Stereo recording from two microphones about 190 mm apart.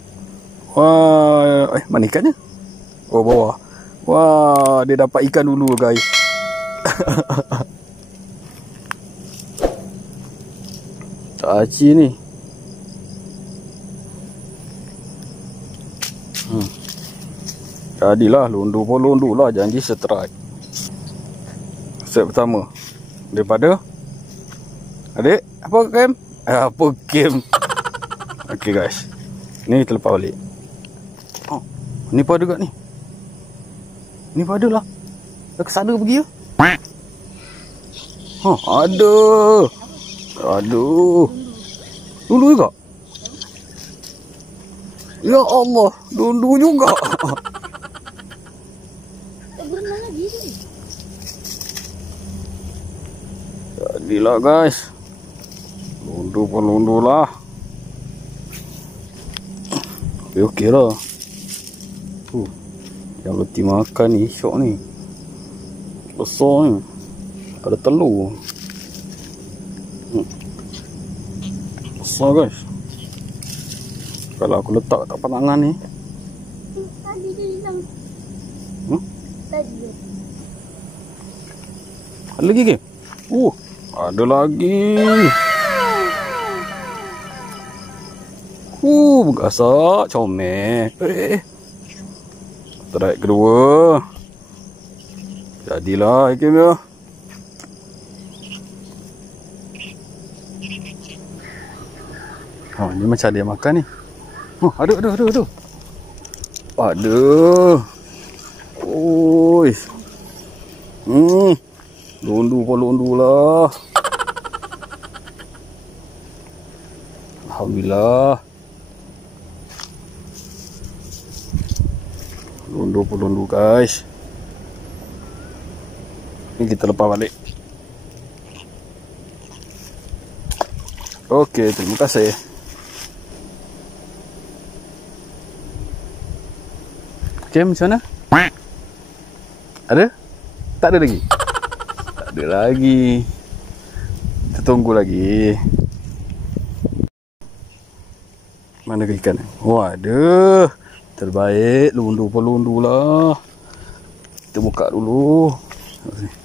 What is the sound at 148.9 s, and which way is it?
Speech, 5° right (ahead or behind).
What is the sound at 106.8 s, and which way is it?
Speech, 10° right (ahead or behind).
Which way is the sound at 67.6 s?
10° right (ahead or behind).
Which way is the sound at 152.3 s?
20° left (ahead or behind).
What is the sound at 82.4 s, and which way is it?
Speech, 25° right (ahead or behind).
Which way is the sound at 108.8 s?
Centre (ahead or behind).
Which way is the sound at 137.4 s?
Centre (ahead or behind).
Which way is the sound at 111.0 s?
15° right (ahead or behind).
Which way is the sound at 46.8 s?
Centre (ahead or behind).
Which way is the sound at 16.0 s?
5° left (ahead or behind).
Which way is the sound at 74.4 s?
10° right (ahead or behind).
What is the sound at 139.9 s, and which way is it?
Speech, 10° right (ahead or behind).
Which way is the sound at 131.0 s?
5° right (ahead or behind).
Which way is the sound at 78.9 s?
20° right (ahead or behind).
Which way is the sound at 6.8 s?
10° right (ahead or behind).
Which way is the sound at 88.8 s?
5° right (ahead or behind).